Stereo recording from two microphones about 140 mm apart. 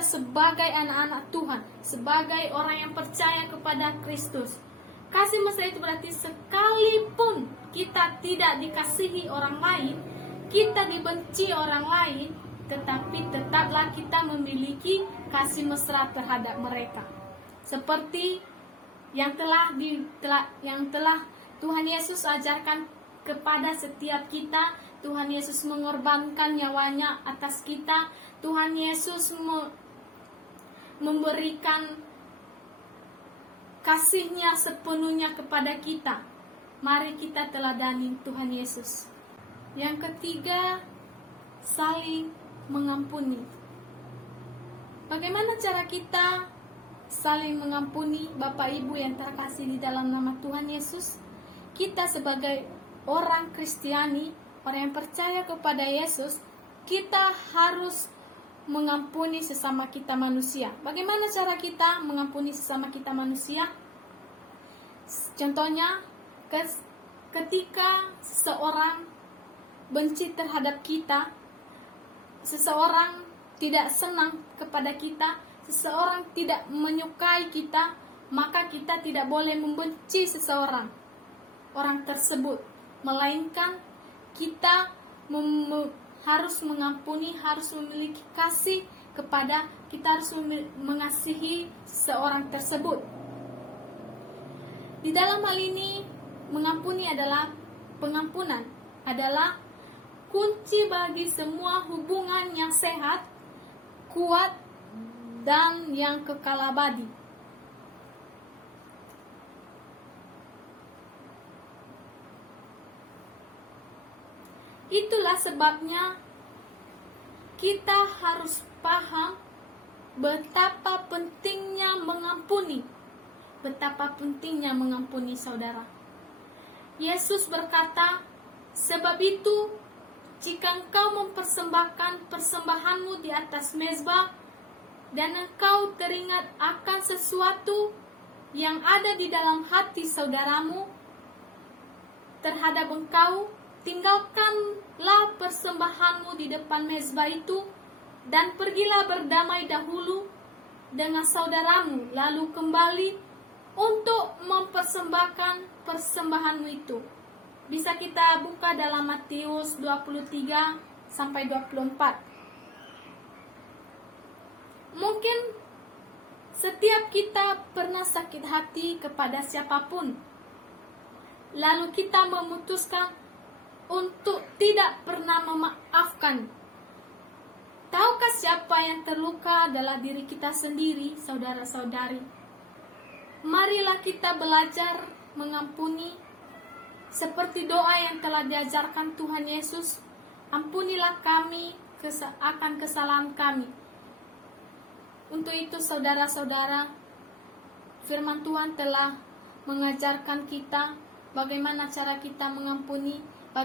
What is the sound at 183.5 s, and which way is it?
Speech, 15° right (ahead or behind).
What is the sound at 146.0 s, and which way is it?
A woman's voice, 15° right (ahead or behind).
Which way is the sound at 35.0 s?
15° right (ahead or behind).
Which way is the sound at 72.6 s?
20° right (ahead or behind).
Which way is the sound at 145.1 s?
55° right (ahead or behind).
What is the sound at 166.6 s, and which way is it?
A woman's voice, 15° right (ahead or behind).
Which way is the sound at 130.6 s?
15° right (ahead or behind).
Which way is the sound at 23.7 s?
15° right (ahead or behind).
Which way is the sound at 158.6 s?
15° right (ahead or behind).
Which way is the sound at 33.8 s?
20° right (ahead or behind).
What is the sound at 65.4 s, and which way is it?
A woman's voice, 20° right (ahead or behind).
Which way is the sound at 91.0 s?
60° right (ahead or behind).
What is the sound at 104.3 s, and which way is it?
Speech, 20° right (ahead or behind).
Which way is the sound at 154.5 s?
55° right (ahead or behind).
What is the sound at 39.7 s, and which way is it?
A woman's voice, 15° right (ahead or behind).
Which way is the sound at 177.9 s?
15° right (ahead or behind).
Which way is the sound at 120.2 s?
20° right (ahead or behind).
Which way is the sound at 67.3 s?
15° right (ahead or behind).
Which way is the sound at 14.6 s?
15° right (ahead or behind).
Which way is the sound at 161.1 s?
20° right (ahead or behind).